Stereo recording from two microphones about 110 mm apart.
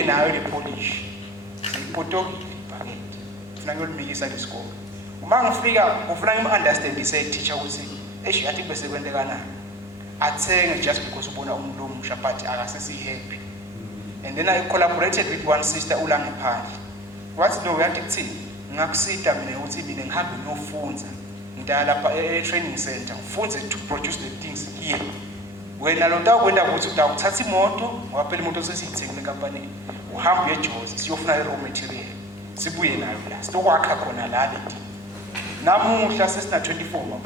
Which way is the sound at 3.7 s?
25° right (ahead or behind).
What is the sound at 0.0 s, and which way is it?
A man's voice, 25° right (ahead or behind).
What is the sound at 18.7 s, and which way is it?
A man's voice, 25° right (ahead or behind).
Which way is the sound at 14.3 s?
25° right (ahead or behind).